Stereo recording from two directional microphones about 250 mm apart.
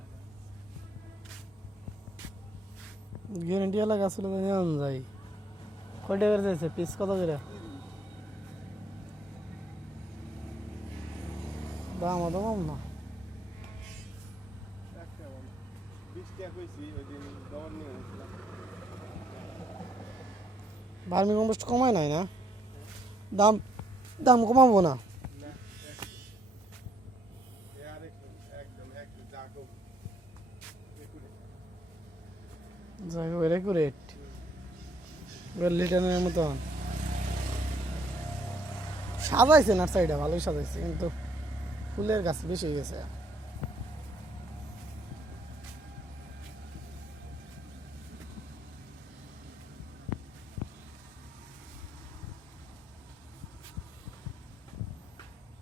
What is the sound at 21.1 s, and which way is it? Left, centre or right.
Speech, centre.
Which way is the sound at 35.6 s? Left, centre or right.
Centre.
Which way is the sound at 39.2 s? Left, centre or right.
Centre.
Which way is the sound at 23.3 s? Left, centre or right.
Centre.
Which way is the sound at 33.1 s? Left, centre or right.
Centre.